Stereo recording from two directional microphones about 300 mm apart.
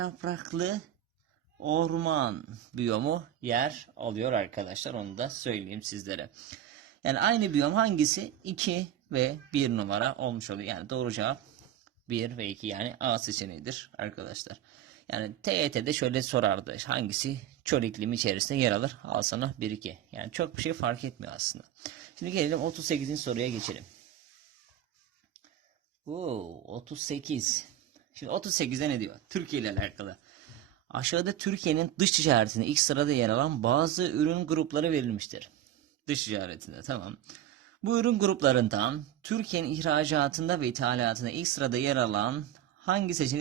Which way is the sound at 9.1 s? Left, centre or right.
Right.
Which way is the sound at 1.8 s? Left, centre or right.
Right.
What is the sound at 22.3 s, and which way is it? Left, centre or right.
Speech, right.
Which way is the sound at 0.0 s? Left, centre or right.
Right.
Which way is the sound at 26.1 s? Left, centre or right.
Right.